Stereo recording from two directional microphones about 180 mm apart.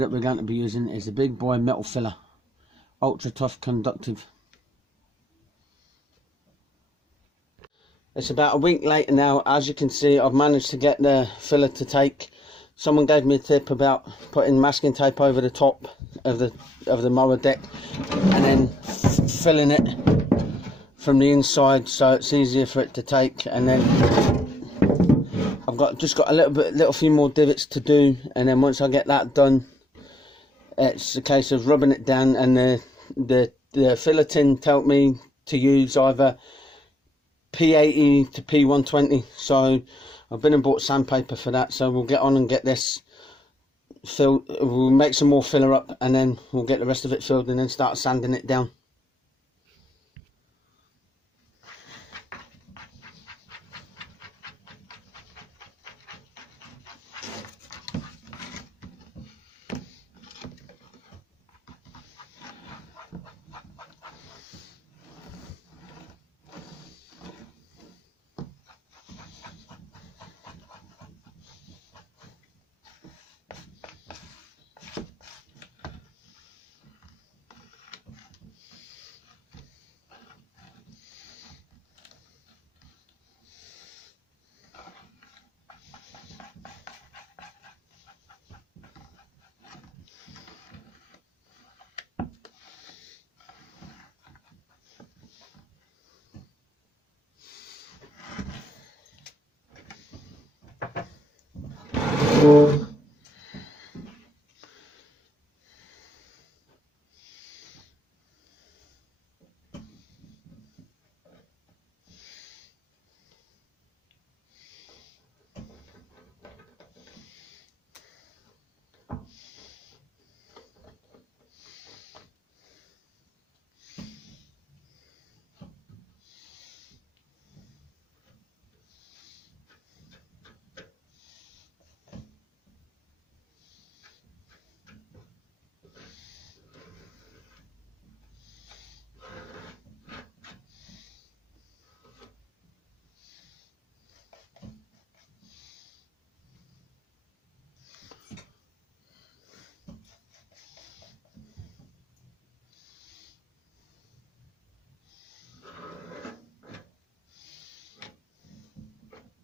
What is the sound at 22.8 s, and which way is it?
Speech, 30° left (ahead or behind).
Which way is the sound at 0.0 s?
25° right (ahead or behind).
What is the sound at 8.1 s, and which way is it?
Speech, 25° left (ahead or behind).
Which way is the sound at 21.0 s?
30° left (ahead or behind).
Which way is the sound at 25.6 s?
30° left (ahead or behind).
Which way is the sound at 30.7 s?
30° left (ahead or behind).